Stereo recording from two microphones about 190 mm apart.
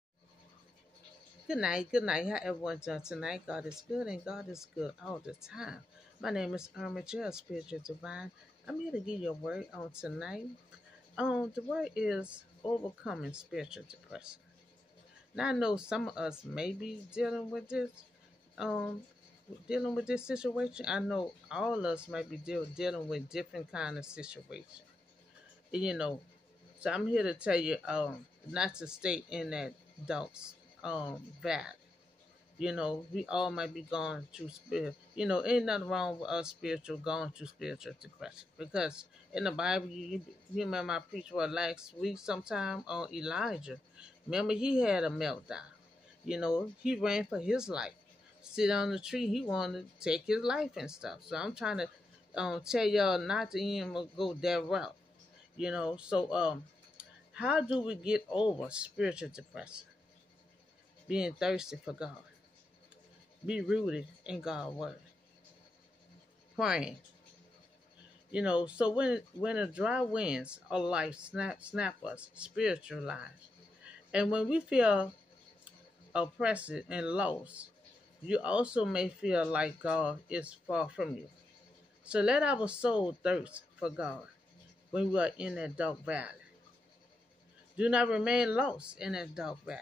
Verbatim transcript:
Good night. Good night. How everyone doing tonight? God is good and God is good all the time. My name is Irma Jill, Spiritual Divine. I'm here to give you a word on tonight. Um, the word is overcoming spiritual depression. Now I know some of us may be dealing with this, um, dealing with this situation. I know all of us might be deal, dealing with different kind of situation. You know, so I'm here to tell you, um, not to stay in that dark um valley. You know, we all might be going through spirit. You know, ain't nothing wrong with us spiritual going through spiritual depression, because in the Bible, you, you remember I preached for last week sometime on Elijah. Remember, he had a meltdown. You know, he ran for his life. Sit on the tree, he wanted to take his life and stuff. So I'm trying to um tell y'all not to even go that route. You know, so um, how do we get over spiritual depression? Being thirsty for God. Be rooted in God's word. Praying. You know, so when when the dry winds of life snap snap us, spiritual lives, and when we feel oppressed and lost, you also may feel like God is far from you. So let our soul thirst for God when we are in that dark valley. Do not remain lost in that dark valley.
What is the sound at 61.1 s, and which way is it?
Speech, 5° right (ahead or behind).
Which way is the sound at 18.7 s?
10° left (ahead or behind).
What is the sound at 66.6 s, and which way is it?
Speech, 5° right (ahead or behind).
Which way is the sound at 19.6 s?
5° right (ahead or behind).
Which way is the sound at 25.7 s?
5° right (ahead or behind).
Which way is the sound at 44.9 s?
5° right (ahead or behind).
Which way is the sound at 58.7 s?
5° right (ahead or behind).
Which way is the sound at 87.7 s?
5° right (ahead or behind).